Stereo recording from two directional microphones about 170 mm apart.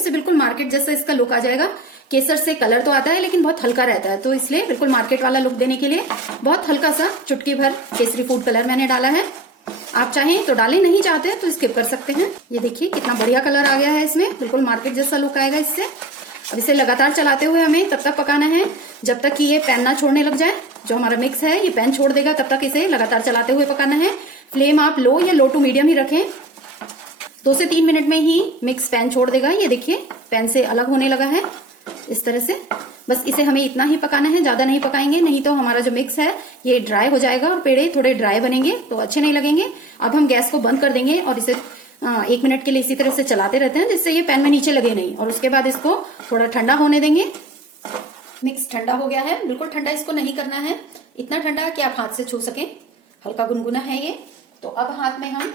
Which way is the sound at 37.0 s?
55° left (ahead or behind).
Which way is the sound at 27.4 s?
50° left (ahead or behind).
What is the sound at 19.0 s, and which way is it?
Speech, 55° left (ahead or behind).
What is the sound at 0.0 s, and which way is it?
A woman's voice, 70° left (ahead or behind).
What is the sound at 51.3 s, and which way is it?
A woman's voice, 35° left (ahead or behind).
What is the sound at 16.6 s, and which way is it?
A woman's voice, 55° left (ahead or behind).